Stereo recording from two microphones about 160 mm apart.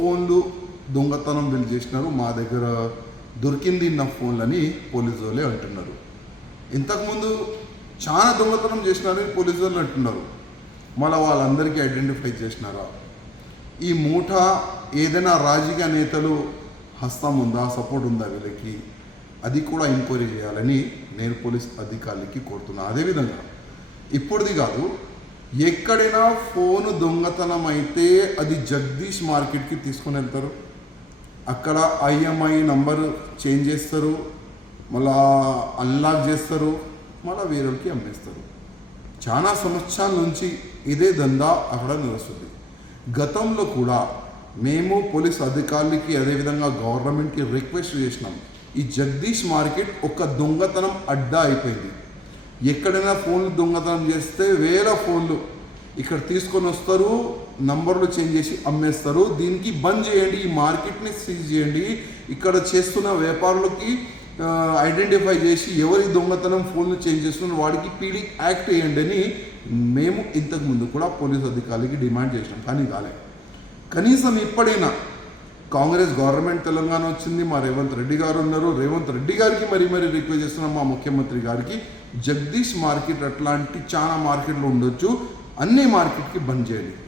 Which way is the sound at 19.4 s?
25° left (ahead or behind).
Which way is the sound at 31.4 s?
30° left (ahead or behind).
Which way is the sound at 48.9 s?
30° left (ahead or behind).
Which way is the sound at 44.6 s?
30° left (ahead or behind).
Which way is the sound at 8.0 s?
25° left (ahead or behind).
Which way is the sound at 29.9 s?
30° left (ahead or behind).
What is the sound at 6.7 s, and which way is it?
A man's voice, 25° left (ahead or behind).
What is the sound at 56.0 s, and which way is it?
A man's voice, 30° left (ahead or behind).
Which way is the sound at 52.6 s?
30° left (ahead or behind).